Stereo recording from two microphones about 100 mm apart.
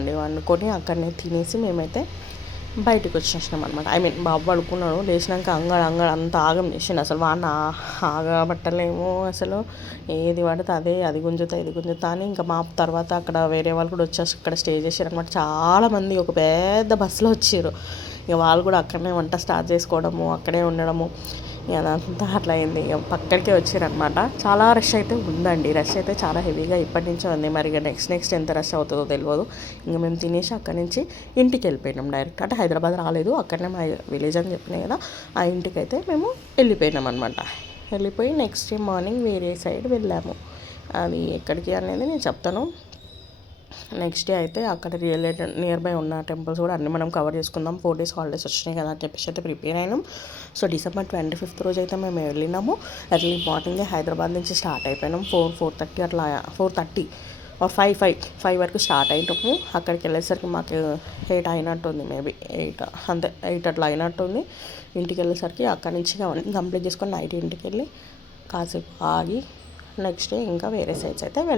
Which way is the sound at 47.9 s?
30° left (ahead or behind).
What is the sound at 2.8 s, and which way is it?
A woman's voice, 30° left (ahead or behind).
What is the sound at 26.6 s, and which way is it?
A woman's voice, 30° left (ahead or behind).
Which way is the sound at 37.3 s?
30° left (ahead or behind).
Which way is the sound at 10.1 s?
40° left (ahead or behind).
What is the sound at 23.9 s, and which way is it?
A woman's voice, 20° left (ahead or behind).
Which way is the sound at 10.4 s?
30° left (ahead or behind).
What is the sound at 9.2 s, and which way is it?
Speech, 15° left (ahead or behind).